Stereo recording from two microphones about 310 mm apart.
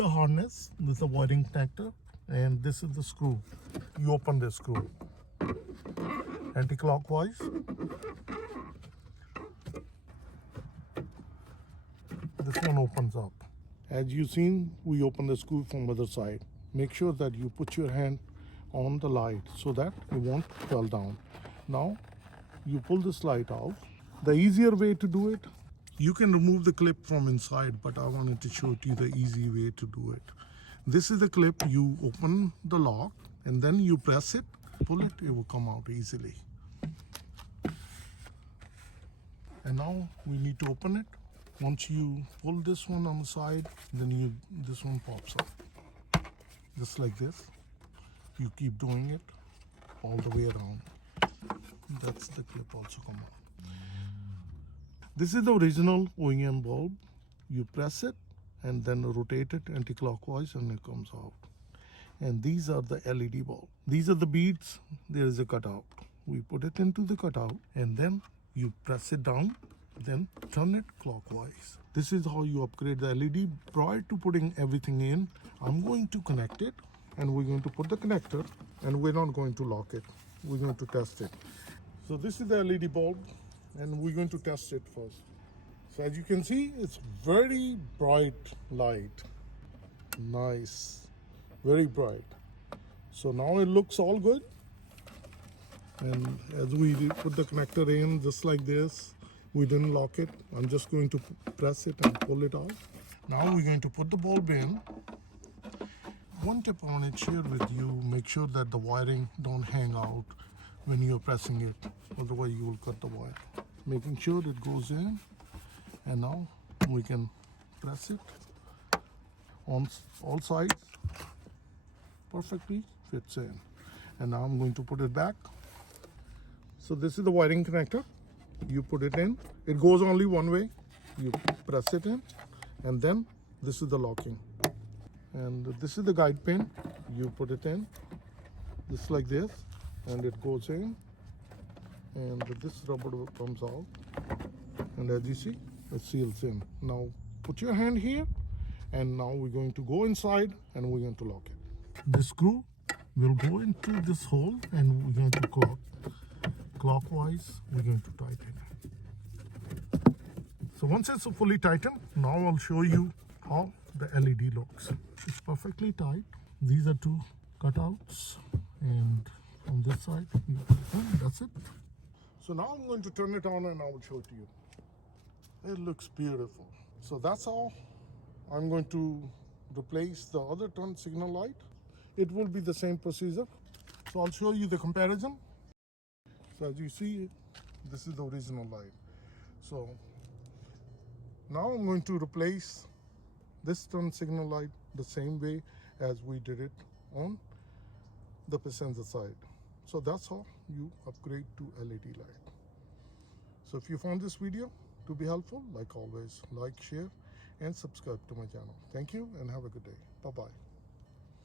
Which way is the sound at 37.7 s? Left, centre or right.
Right.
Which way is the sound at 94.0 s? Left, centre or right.
Centre.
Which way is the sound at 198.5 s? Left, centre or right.
Centre.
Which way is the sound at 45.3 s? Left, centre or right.
Centre.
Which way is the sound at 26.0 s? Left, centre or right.
Right.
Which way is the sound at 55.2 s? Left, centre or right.
Centre.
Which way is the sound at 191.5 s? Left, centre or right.
Centre.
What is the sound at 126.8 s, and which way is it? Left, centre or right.
Speech, centre.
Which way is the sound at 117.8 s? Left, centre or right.
Centre.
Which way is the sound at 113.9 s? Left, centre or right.
Centre.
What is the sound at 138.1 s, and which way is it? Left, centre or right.
Vehicle, centre.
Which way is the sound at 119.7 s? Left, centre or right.
Centre.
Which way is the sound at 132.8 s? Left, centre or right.
Centre.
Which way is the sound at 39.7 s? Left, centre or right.
Centre.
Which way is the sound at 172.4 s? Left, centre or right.
Right.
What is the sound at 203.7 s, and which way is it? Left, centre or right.
Speech, centre.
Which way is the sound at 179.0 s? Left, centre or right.
Centre.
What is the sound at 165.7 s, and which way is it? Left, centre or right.
Speech, centre.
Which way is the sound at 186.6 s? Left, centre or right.
Right.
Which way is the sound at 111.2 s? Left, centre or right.
Centre.